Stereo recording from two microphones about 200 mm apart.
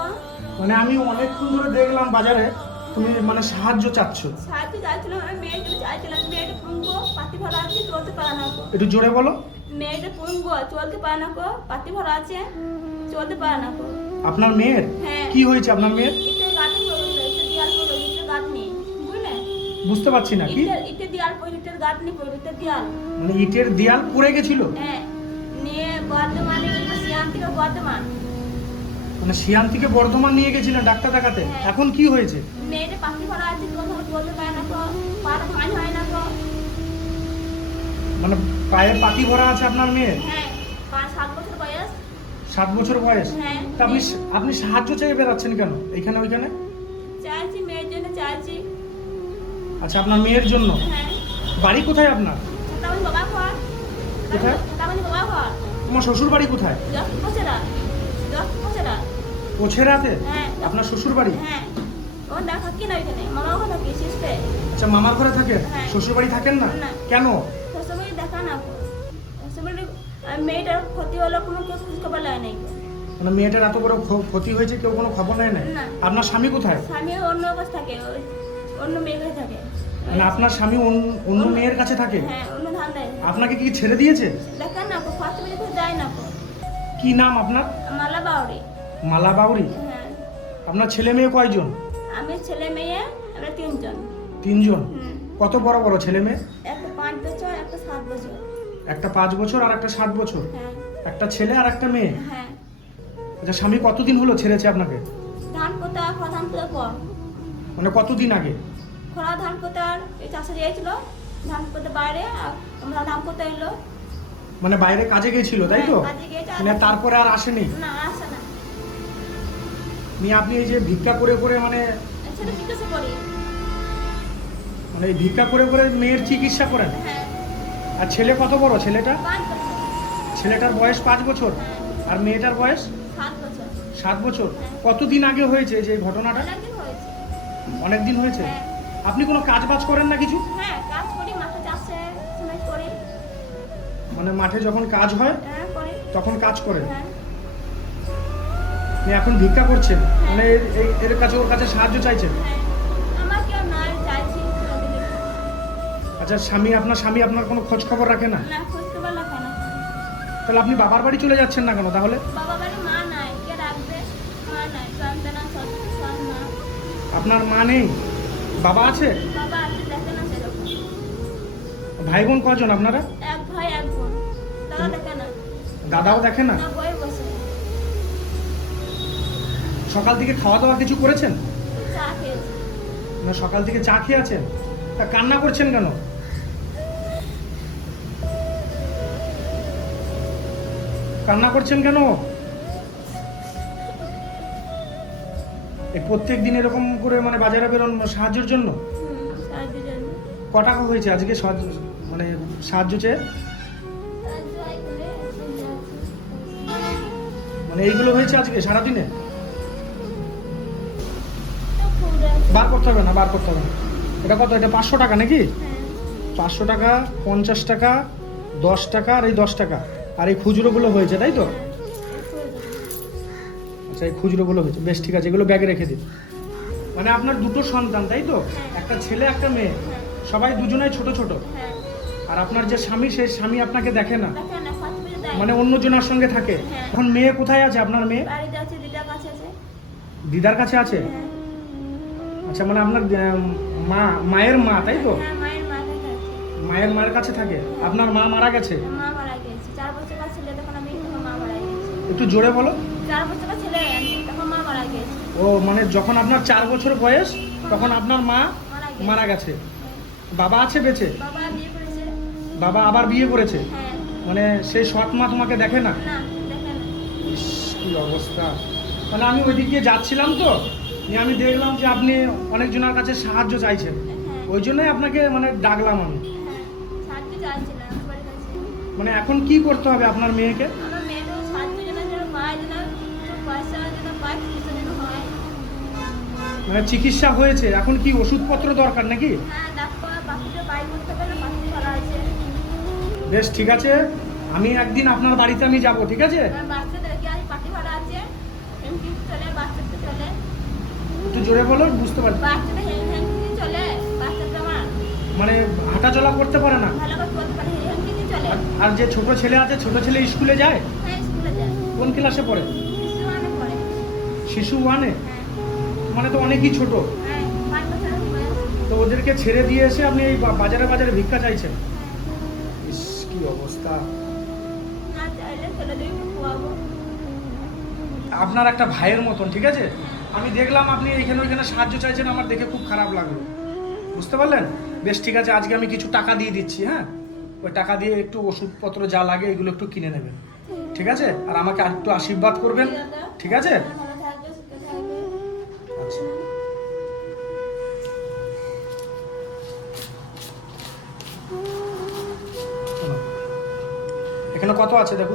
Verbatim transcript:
মানে আমি অনেকক্ষণ ধরে দেখলাম বাজারে তুমি মানে সাহায্য চাচ্ছ। সাহায্য চাচ্ছিলাম, আমি মেয়েকে চাইছিলাম মেয়েটা পুঙ্গো পাতি ভরা আছে চলতে পারে না। একটু জোরে বলো। মেয়েটা পুঙ্গো চলতে পারে না গো, পাতি ভরা আছে চলতে পারে না গো। আপনার মেয়ের কি হয়েছে? আপনার মেয়ের এটা গাঁটি পড়লো, এটা দিয়াল পড়লো, এটা গাঁটনি বুঝলে? বুঝতে পারছি না কি? এটা দিয়াল পড়লো, এটা গাঁটনি পড়লো, এটা দিয়াল মানে ইটের দিয়াল পড়ে গেছিল। হ্যাঁ, নিয়ে বর্ধমানে শিয়াম থেকে বর্ধমান মানে শিয়াম থেকে বর্ধমান নিয়ে গেছিলেন ডাক্তার দেখাতে। এখন কি হয়েছে? মেয়েটা পাতি ভরা আছে চলতে পারে না গো, পা ভাঁজ হয় না গো। মানে পায়ে পাতি ভরা আছে আপনার মেয়ের? হ্যাঁ, পাঁচ সাত বছর বয়স। সাত বছর বয়স? হ্যাঁ। তা আপনি আপনি সাহায্য চেয়ে বেরাচ্ছেন কেন এখানে ওইখানে? চাইছি মেয়ের জন্য চাইছি। আচ্ছা, আপনার মেয়ের জন্য? হ্যাঁ। বাড়ি কোথায় আপনার? তামিল বাবা ঘর। কোথায়? তামিল বাবা ঘর। তোমার শ্বশুর বাড়ি কোথায়? পোছেরা। পোছেরা। পোছেরাতে? হ্যাঁ। আপনার শ্বশুর বাড়ি? হ্যাঁ। ও না থাকি না এখানে, মামা ওখানে থাকে শিশে। আচ্ছা, মামার ঘরে থাকেন? শ্বশুর বাড়ি থাকেন না? কেন? শ্বশুর বাড়ি দেখা না। শ্বশুর বাড়ি মেয়েটার ক্ষতি হলো, কোনো কেউ খবর নেয় নাই। মানে মেয়েটার এত বড় ক্ষতি হয়েছে, কেউ কোনো খবর নেয় না? আপনার স্বামী কোথায়? স্বামী অন্য কাছে থাকে, অন্য মেয়ের কাছে থাকে। মানে আপনার স্বামী অন্য মেয়ের কাছে থাকে? হ্যাঁ, অন্য ধান্দায়। আপনাকে কি ছেড়ে দিয়েছে? দেখেন না, ফার্স্ট বাড়ি তো যায় না। কি নাম আপনার? মালা বাউরি। মালা বাউরি? হ্যাঁ। আপনার ছেলে মেয়ে কয়জন? আমি ছেলে মেয়ে আমরা তিনজন। তিনজন? কত বড় বড় ছেলে মেয়ে? একটা পাঁচ বছর, একটা সাত বছর। একটা পাঁচ বছর আর একটা সাত বছর? হ্যাঁ। একটা ছেলে আর একটা মেয়ে? হ্যাঁ। আচ্ছা, স্বামী কতদিন হলো ছেড়েছে আপনাকে? ধান পোতা, খরা ধান পোতার পর। মানে কতদিন আগে? খরা ধান পোতার এই চাষে গিয়েছিল, ধান পোতা বাইরে, আমরা ধান পোতা এলো। মানে বাইরে কাজে গিয়েছিল তাই তো? মানে তারপরে আর আসেনি? না, আসে না। নিয়ে আপনি এই যে ভিক্ষা করে করে মানে সেটা চিকিৎসা করি, মানে এই ভিক্ষা করে করে মেয়ের চিকিৎসা করেন? হ্যাঁ। আর ছেলে কত বড়? ছেলেটা? পাঁচ বছর। ছেলেটার বয়স পাঁচ বছর? হ্যাঁ। আর মেয়েটার বয়স? সাত বছর। সাত বছর? হ্যাঁ। কতদিন আগে হয়েছে যে ঘটনাটা? অনেকদিন হয়েছে। অনেকদিন হয়েছে? হ্যাঁ। আপনি কোনো কাজ বাজ করেন না কিছু? হ্যাঁ, কাজ করি, মাঠে চাষে সময় করি। মানে মাঠে যখন কাজ হয় তখন কাজ করেন? এখন ভিক্ষা করছেন, মানে এর কাছে ওর কাছে সাহায্য চাইছেন? আচ্ছা, স্বামী আপনার স্বামী আপনার কোনো খোঁজ খবর রাখে না? তাহলে আপনি বাবার বাড়ি চলে যাচ্ছেন না কেন তাহলে? আপনার মা নেই, বাবা আছে? ভাই বোন কজন আপনারা? এক ভাই এক বোন। দাদা দেখে না? দাদাও দেখে না? সকাল থেকে খাওয়া দাওয়া কিছু করেছেন? না, সকাল থেকে চা খেয়ে আছেন। তা কান্না করছেন কেন? কান্না করছেন কেন? প্রত্যেক দিন এরকম করে মানে বাজারে বেরোন সাহায্যের জন্য? সাহায্যের জন্য। ক টাকা হয়েছে আজকে মানে সাহায্য চেয়ে? মানে এইগুলো হয়েছে আজকে সারাদিনে? বার করতে হবে না, বার করতে হবে না। এটা কত? এটা পাঁচশো টাকা নাকি? পাঁচশো টাকা, পঞ্চাশ টাকা, দশ টাকা আর এই দশ টাকা আর এই খুচরোগুলো হয়েছে, তাই তো? আচ্ছা, এই খুচরোগুলো হয়েছে, বেশ ঠিক আছে, এগুলো ব্যাগে রেখে দিন। মানে আপনার দুটো সন্তান, তাই তো? একটা ছেলে একটা মেয়ে, সবাই দুজনেই ছোট ছোট। আর আপনার যে স্বামী, সেই স্বামী আপনাকে দেখে না, মানে অন্য জনের সঙ্গে থাকে। এখন মেয়ে কোথায় আছে আপনার মেয়ে? দিদার কাছে আছে? আচ্ছা, মানে আপনার মা, মায়ের মা, তাই তো? মায়ের মায়ের কাছে থাকে। আপনার মা মারা গেছে? একটু জোরে বলো। ও মানে যখন আপনার চার বছর বয়স তখন আপনার মা মারা গেছে। বাবা আছে বেঁচে? বাবা আবার বিয়ে করেছে? মানে সেই সৎ মা তোমাকে দেখে না? কি অবস্থা! মানে আমি ওই দিক দিয়ে যাচ্ছিলাম তো, আমি দেখলাম যে আপনি অনেকজনের কাছে সাহায্য চাইছেন, ওই জন্যই আপনাকে মানে ডাকলাম আমি। মানে এখন কি করতে হবে আপনার মেয়েকে? মানে চিকিৎসা হয়েছে, এখন কি ওষুধপত্র দরকার নাকি? বেশ ঠিক আছে, আমি একদিন আপনার বাড়িতে আমি যাব, ঠিক আছে? একটু জোরে বলো, বুঝতে পারছি। মানে হাঁটা চলা করতে পারে না? আর যে ছোট ছেলে আছে, ছোট ছেলে স্কুলে যায়? কোন ক্লাসে পড়ে? শিশু ওয়ানে? মানে তো অনেকই ছোট। তো ওদেরকে ছেড়ে দিয়ে এসে আপনি এই বাজারে বাজারে ভিক্ষা চাইছেন? কি অবস্থা! আপনার একটা ভাইয়ের মতন, ঠিক আছে? আমি দেখলাম আপনি এইখানে ওইখানে সাহায্য চাইছেন, আমার দেখে খুব খারাপ লাগলো, বুঝতে পারলেন? বেশ ঠিক আছে, আজকে আমি কিছু টাকা দিয়ে দিচ্ছি, হ্যাঁ? ওই টাকা দিয়ে একটু ওষুধপত্র যা লাগে এগুলো একটু কিনে নেবেন, ঠিক আছে? আর আমাকে একটু আশীর্বাদ করবেন, ঠিক আছে? আচ্ছা, এখানে কত আছে দেখুন।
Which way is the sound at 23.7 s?
50° left (ahead or behind).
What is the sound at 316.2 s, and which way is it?
Speech, 50° left (ahead or behind).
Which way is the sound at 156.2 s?
50° left (ahead or behind).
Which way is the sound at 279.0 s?
45° left (ahead or behind).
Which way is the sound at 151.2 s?
50° left (ahead or behind).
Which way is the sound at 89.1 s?
45° left (ahead or behind).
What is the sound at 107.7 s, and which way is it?
A man's voice, 45° left (ahead or behind).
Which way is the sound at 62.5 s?
Centre (ahead or behind).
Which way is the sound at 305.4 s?
45° left (ahead or behind).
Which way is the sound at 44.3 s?
45° left (ahead or behind).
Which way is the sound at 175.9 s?
50° left (ahead or behind).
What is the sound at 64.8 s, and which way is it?
A woman's voice, 40° left (ahead or behind).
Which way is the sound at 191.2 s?
45° left (ahead or behind).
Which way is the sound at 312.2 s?
50° left (ahead or behind).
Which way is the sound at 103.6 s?
45° left (ahead or behind).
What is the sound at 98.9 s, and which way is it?
A man's voice, 45° left (ahead or behind).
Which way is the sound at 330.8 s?
50° left (ahead or behind).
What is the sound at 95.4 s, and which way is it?
A man's voice, 50° left (ahead or behind).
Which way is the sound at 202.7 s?
50° left (ahead or behind).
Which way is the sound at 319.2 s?
45° left (ahead or behind).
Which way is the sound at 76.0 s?
40° left (ahead or behind).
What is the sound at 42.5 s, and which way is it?
A man's voice, 50° left (ahead or behind).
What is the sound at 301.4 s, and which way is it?
Speech, 50° left (ahead or behind).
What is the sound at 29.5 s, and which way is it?
A man's voice, 35° left (ahead or behind).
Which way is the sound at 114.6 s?
40° left (ahead or behind).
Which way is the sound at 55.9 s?
45° left (ahead or behind).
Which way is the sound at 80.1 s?
45° left (ahead or behind).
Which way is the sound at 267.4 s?
50° left (ahead or behind).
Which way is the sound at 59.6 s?
50° left (ahead or behind).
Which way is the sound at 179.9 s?
50° left (ahead or behind).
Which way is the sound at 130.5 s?
50° left (ahead or behind).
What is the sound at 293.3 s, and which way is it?
A woman's voice, 45° left (ahead or behind).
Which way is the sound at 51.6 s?
45° left (ahead or behind).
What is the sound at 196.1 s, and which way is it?
A man's voice, 50° left (ahead or behind).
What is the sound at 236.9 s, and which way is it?
Speech, 50° left (ahead or behind).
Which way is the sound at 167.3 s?
45° left (ahead or behind).